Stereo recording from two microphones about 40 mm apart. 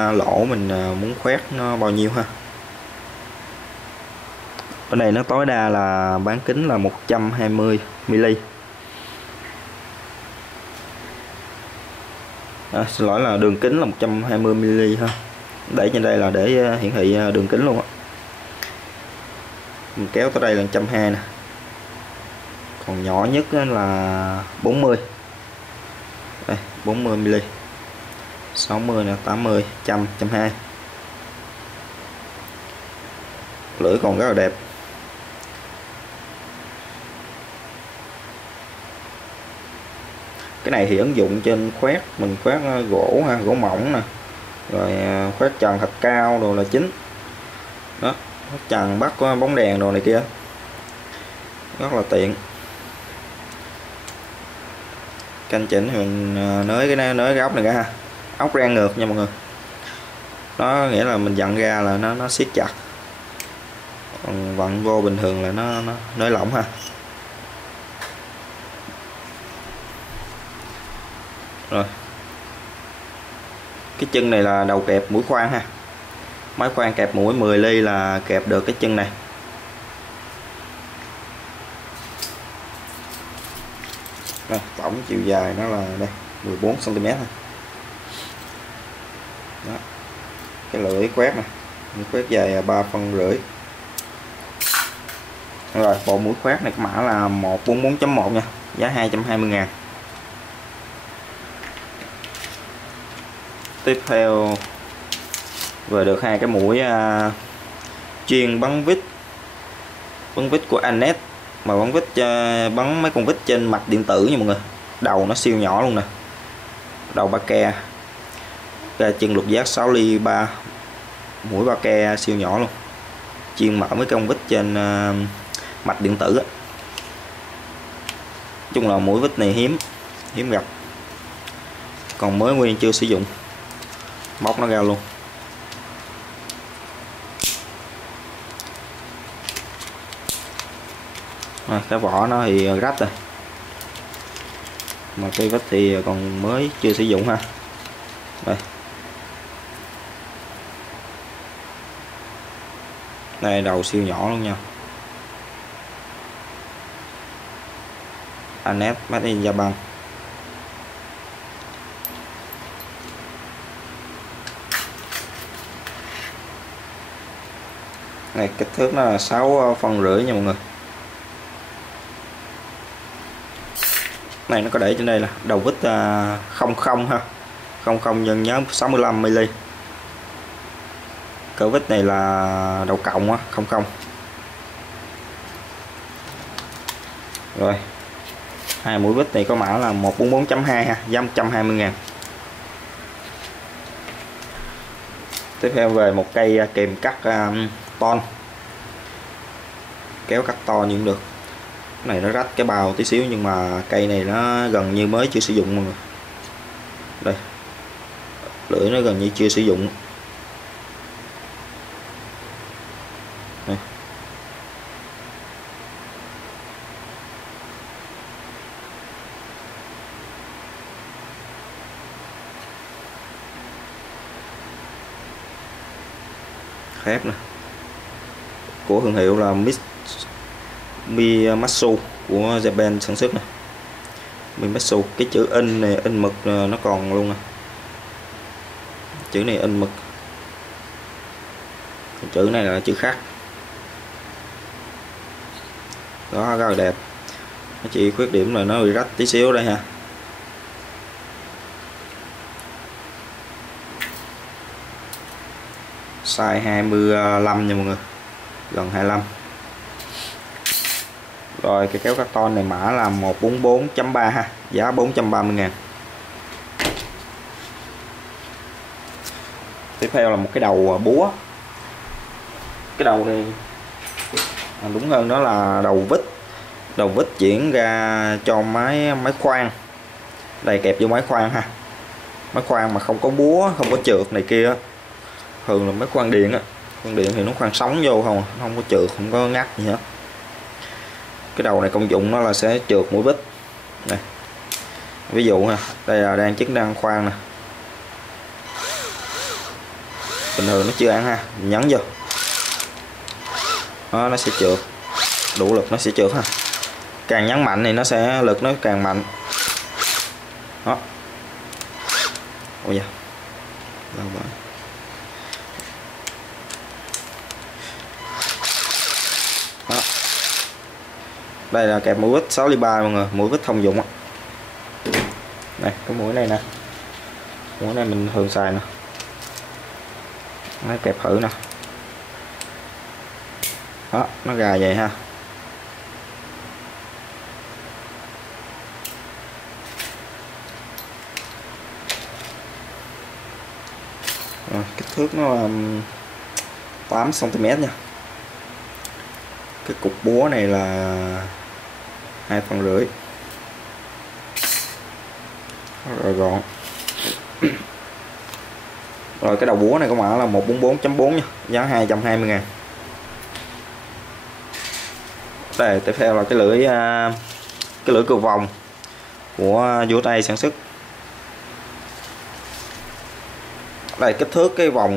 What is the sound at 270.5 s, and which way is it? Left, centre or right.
Speech, centre.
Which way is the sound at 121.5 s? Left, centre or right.
Centre.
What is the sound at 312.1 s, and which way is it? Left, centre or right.
Zipper, centre.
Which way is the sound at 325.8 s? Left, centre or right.
Right.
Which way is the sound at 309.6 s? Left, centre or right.
Centre.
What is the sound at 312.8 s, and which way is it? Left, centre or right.
Speech, centre.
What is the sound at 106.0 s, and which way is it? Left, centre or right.
Speech, centre.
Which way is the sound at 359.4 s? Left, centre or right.
Centre.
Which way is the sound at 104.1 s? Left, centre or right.
Centre.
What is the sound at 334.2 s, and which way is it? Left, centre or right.
Speech, centre.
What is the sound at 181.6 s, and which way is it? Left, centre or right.
Speech, centre.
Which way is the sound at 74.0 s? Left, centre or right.
Centre.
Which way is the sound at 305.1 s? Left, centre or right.
Centre.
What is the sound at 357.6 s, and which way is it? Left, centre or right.
Speech, right.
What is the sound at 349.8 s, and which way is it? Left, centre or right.
Speech, centre.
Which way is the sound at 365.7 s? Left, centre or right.
Centre.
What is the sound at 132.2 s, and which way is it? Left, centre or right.
Speech, centre.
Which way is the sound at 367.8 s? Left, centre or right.
Centre.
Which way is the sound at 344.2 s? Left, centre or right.
Centre.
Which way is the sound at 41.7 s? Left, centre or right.
Centre.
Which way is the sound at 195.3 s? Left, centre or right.
Centre.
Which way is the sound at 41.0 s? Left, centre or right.
Right.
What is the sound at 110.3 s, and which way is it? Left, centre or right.
Speech, centre.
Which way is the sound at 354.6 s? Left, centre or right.
Centre.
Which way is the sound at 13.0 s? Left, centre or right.
Centre.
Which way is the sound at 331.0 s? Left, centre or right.
Right.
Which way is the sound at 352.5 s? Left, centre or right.
Centre.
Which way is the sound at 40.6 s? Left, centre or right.
Centre.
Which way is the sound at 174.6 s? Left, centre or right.
Centre.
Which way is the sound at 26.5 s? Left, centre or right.
Centre.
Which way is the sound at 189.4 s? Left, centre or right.
Centre.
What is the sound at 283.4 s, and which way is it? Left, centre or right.
Speech, centre.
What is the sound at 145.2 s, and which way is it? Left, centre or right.
Speech, centre.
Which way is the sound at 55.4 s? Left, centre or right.
Centre.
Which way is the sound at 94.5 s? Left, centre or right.
Centre.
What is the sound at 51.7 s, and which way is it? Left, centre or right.
Speech, centre.